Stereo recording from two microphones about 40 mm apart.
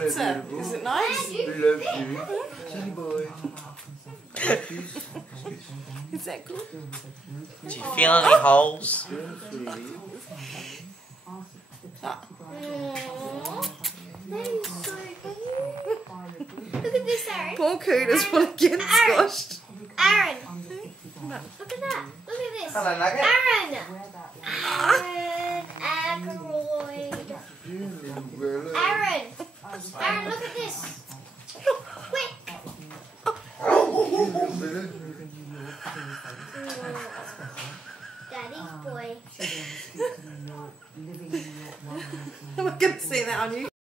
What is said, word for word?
Is it nice? We love you. Sunny boy. Is that good? Do you feel any holes? Ah. Look at this, Aaron. Poor Kuda's one again squashed. Aaron. No. Look at that. Look at this. Hello, Nugget. Aaron. Aaron. Ackroyd. Aaron. Aaron, look at this. Quick. Daddy's boy. I'm not going to see that on you.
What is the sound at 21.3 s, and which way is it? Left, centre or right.
Speech, centre.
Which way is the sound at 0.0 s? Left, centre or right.
Centre.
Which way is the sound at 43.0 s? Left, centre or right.
Centre.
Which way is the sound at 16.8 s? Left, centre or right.
Centre.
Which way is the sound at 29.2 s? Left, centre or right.
Centre.